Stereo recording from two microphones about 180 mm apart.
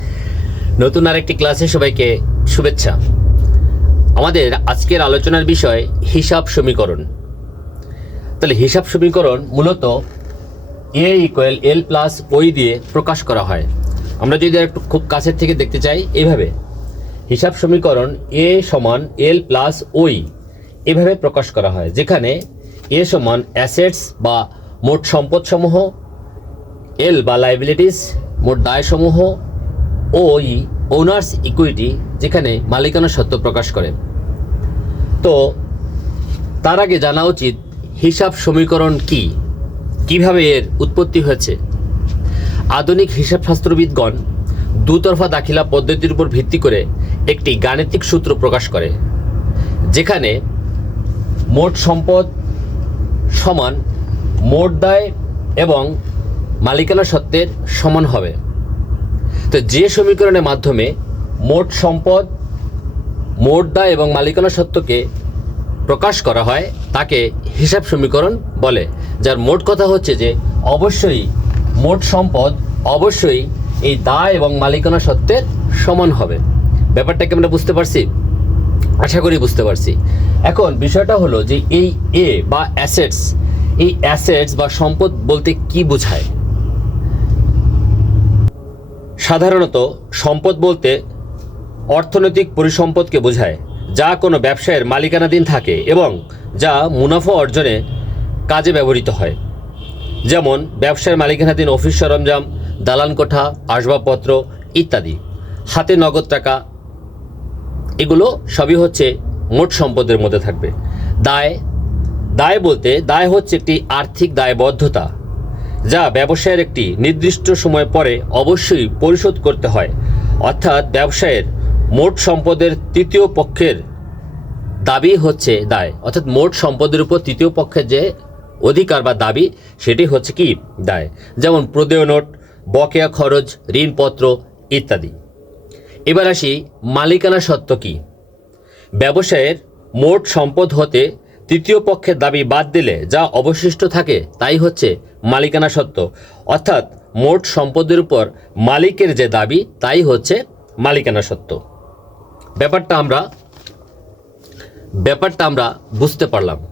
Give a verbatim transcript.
নতুন আরেকটি ক্লাসে সবাইকে শুভেচ্ছা। আমাদের আজকের আলোচনার বিষয় হিসাব সমীকরণ। তাহলে হিসাব সমীকরণ মূলত এ ইকুয়াল এল প্লাস ওই দিয়ে প্রকাশ করা হয়। আমরা যদি একটু খুব কাছের থেকে দেখতে চাই, এইভাবে হিসাব সমীকরণ এ সমান এল প্লাস ওই এভাবে প্রকাশ করা হয়, যেখানে এ সমান অ্যাসেটস বা মোট সম্পদসমূহ, এল বা লাইবিলিটিস মোট দায়সমূহ, ওই ওনার্স ইকুইটি যেখানে মালিকানা সত্ত্ব প্রকাশ করে। তো তার আগে জানা উচিত হিসাব সমীকরণ কি, কিভাবে এর উৎপত্তি হয়েছে। আধুনিক হিসাবশাস্ত্রবিদগণ দুতরফা দাখিলা পদ্ধতির উপর ভিত্তি করে একটি গাণিতিক সূত্র প্রকাশ করে, যেখানে মোট সম্পদ সমান মোট দায় এবং মালিকানা সত্ত্বের সমান হবে। তো যে সমীকরণের মাধ্যমে মোট সম্পদ, মোট দায় এবং মালিকানা সত্ত্বকে প্রকাশ করা হয় তাকে হিসাব সমীকরণ বলে। যার মোট কথা হচ্ছে যে অবশ্যই মোট সম্পদ অবশ্যই এই দায় এবং মালিকানা সত্ত্বের সমান হবে। ব্যাপারটাকে আমরা বুঝতে পারছি, আশা করি বুঝতে পারছি। এখন বিষয়টা হলো যে এই এ বা অ্যাসেটস, এই অ্যাসেটস বা সম্পদ বলতে কি বোঝায়? সাধারণত সম্পদ বলতে অর্থনৈতিক পরিসম্পদকে বোঝায়, যা কোনো ব্যবসায়ের মালিকানাধীন থাকে এবং যা মুনাফা অর্জনে কাজে ব্যবহৃত হয়। যেমন ব্যবসায়ের মালিকানাধীন অফিস সরঞ্জাম, দালান কোঠা, আসবাবপত্র ইত্যাদি। হাতে নগদ টাকা, এগুলো সবই হচ্ছে মোট সম্পদের মধ্যে থাকবে। দায়, দায় বলতে দায় হচ্ছে একটি আর্থিক দায়বদ্ধতা যা ব্যবসায়ের একটি নির্দিষ্ট সময় পরে অবশ্যই পরিশোধ করতে হয়, অর্থাৎ ব্যবসায়ের মোট সম্পদের তৃতীয় পক্ষের দাবি হচ্ছে দায়, অর্থাৎ মোট সম্পদের উপর তৃতীয় পক্ষের যে অধিকার বা দাবি সেটি হচ্ছে কি দায়। যেমন প্রদেয় নোট, বকেয়া খরচ, ঋণপত্র ইত্যাদি। এবার আসি মালিকানা সত্ত্ব কি। ব্যবসায়ের মোট সম্পদ হতে তৃতীয় পক্ষের দাবি বাদ দিলে যা অবশিষ্ট থাকে তাই হচ্ছে মালিকানা সত্ত্ব, অর্থাৎ মোট সম্পদের উপর মালিকের যে দাবি তাই হচ্ছে মালিকানা সত্ত্ব। ব্যাপারটা আমরা ব্যাপারটা আমরা বুঝতে পারলাম।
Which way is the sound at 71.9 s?
10° left (ahead or behind).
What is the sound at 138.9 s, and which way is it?
Speech, centre (ahead or behind).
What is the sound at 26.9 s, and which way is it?
A man's voice, 15° left (ahead or behind).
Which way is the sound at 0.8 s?
10° right (ahead or behind).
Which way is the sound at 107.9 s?
Centre (ahead or behind).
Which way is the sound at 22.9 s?
15° left (ahead or behind).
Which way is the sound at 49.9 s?
5° right (ahead or behind).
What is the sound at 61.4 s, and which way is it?
Speech, 10° left (ahead or behind).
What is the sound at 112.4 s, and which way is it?
Speech, centre (ahead or behind).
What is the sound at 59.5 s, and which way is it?
Speech, centre (ahead or behind).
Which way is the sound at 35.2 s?
15° left (ahead or behind).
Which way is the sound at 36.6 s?
15° left (ahead or behind).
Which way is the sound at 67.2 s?
Centre (ahead or behind).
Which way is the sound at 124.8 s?
Centre (ahead or behind).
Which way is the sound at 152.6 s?
5° left (ahead or behind).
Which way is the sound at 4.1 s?
5° right (ahead or behind).